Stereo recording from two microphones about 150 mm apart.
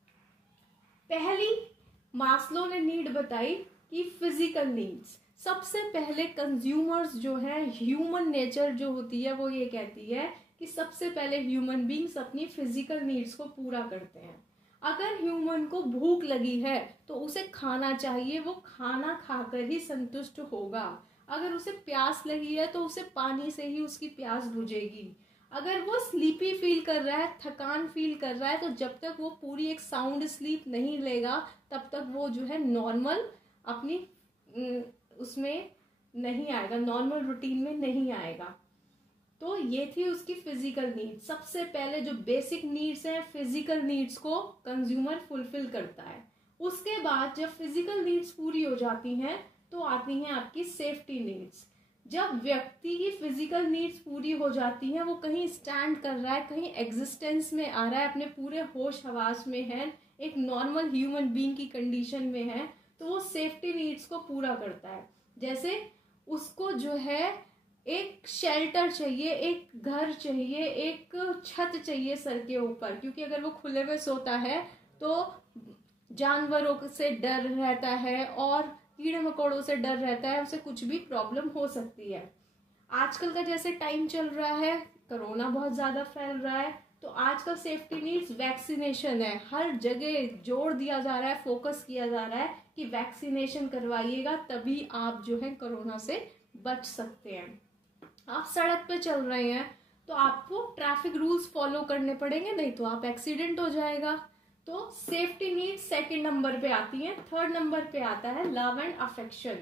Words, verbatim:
पहली मास्लो ने नीड बताई कि फिजिकल नीड्स। सबसे पहले कंज्यूमर्स जो है, ह्यूमन नेचर जो होती है वो ये कहती है कि सबसे पहले ह्यूमन बींग्स अपनी फिजिकल नीड्स को पूरा करते हैं। अगर ह्यूमन को भूख लगी है तो उसे खाना चाहिए, वो खाना खाकर ही संतुष्ट होगा। अगर उसे प्यास लगी है तो उसे पानी से ही उसकी प्यास बुझेगी। अगर वो स्लीपी फील कर रहा है, थकान फील कर रहा है, तो जब तक वो पूरी एक साउंड स्लीप नहीं लेगा तब तक वो जो है नॉर्मल अपनी उसमें नहीं आएगा, नॉर्मल रूटीन में नहीं आएगा। तो ये थी उसकी फिजिकल नीड्स। सबसे पहले जो बेसिक नीड्स हैं, फिजिकल नीड्स को कंज्यूमर फुलफिल करता है। उसके बाद जब फिजिकल नीड्स पूरी हो जाती हैं तो आती हैं आपकी सेफ्टी नीड्स। जब व्यक्ति की फिजिकल नीड्स पूरी हो जाती हैं, वो कहीं स्टैंड कर रहा है, कहीं एग्जिस्टेंस में आ रहा है, अपने पूरे होश हवास में है, एक नॉर्मल ह्यूमन बीइंग की कंडीशन में है, तो वो सेफ्टी नीड्स को पूरा करता है। जैसे उसको जो है एक शेल्टर चाहिए, एक घर चाहिए, एक छत चाहिए सर के ऊपर, क्योंकि अगर वो खुले में सोता है तो जानवरों से डर रहता है और कीड़े मकोड़ों से डर रहता है, उसे कुछ भी प्रॉब्लम हो सकती है। आजकल का जैसे टाइम चल रहा है, कोरोना बहुत ज़्यादा फैल रहा है, तो आजकल सेफ्टी नीड्स वैक्सीनेशन है। हर जगह जोर दिया जा रहा है, फोकस किया जा रहा है कि वैक्सीनेशन करवाइएगा, तभी आप जो है कोरोना से बच सकते हैं। आप सड़क पे चल रहे हैं तो आपको ट्रैफिक रूल्स फॉलो करने पड़ेंगे, नहीं तो आप एक्सीडेंट हो जाएगा। तो सेफ्टी नीड्स सेकंड नंबर पे आती हैं। थर्ड नंबर पे आता है लव एंड अफेक्शन।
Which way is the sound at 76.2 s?
10° left (ahead or behind).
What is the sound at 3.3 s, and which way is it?
A woman's voice, 10° left (ahead or behind).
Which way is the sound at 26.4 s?
10° left (ahead or behind).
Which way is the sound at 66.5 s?
15° left (ahead or behind).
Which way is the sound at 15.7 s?
10° left (ahead or behind).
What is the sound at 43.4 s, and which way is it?
A woman's voice, 10° left (ahead or behind).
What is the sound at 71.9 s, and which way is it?
A woman's voice, 10° left (ahead or behind).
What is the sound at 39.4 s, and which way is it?
A woman's voice, 10° left (ahead or behind).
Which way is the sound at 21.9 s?
10° left (ahead or behind).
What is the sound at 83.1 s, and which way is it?
A woman's voice, 10° left (ahead or behind).